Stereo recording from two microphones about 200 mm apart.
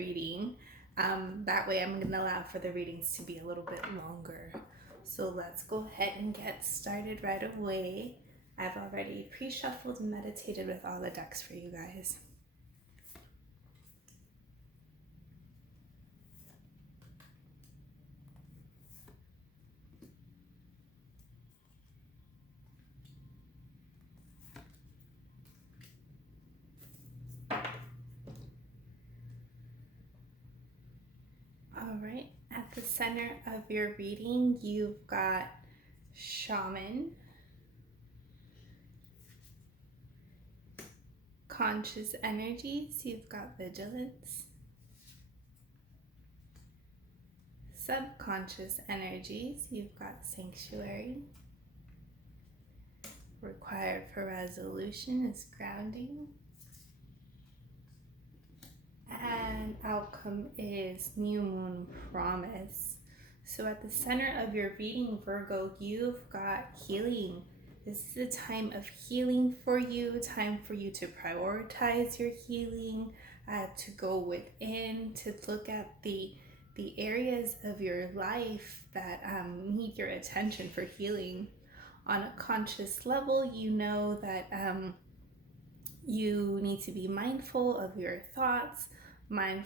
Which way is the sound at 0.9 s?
50° right (ahead or behind).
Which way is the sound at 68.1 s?
50° right (ahead or behind).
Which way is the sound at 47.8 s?
50° right (ahead or behind).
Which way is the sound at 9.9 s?
50° right (ahead or behind).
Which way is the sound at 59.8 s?
45° right (ahead or behind).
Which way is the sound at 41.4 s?
50° right (ahead or behind).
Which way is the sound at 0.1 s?
50° right (ahead or behind).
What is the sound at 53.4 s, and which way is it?
Speech, 50° right (ahead or behind).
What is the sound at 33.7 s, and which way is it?
A woman's voice, 50° right (ahead or behind).